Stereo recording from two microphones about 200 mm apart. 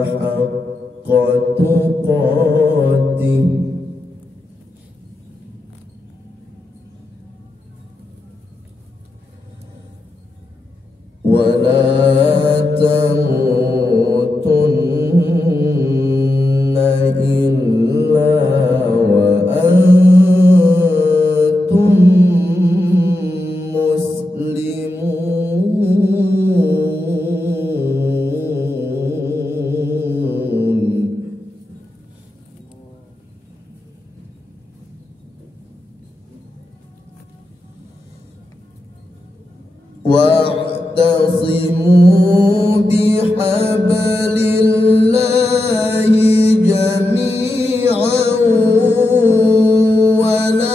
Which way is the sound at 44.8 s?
30° left (ahead or behind).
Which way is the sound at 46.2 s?
30° left (ahead or behind).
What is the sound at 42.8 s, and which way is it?
Music, 30° left (ahead or behind).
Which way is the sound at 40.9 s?
25° left (ahead or behind).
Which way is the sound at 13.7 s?
15° right (ahead or behind).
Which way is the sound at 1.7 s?
10° right (ahead or behind).